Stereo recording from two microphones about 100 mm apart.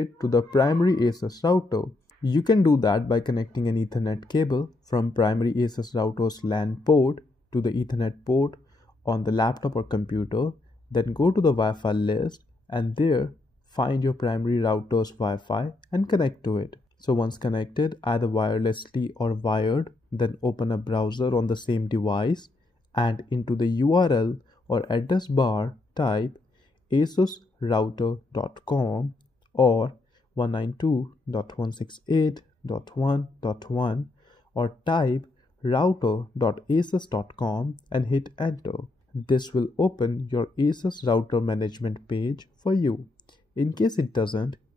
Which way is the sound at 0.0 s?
40° left (ahead or behind).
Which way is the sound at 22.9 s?
50° left (ahead or behind).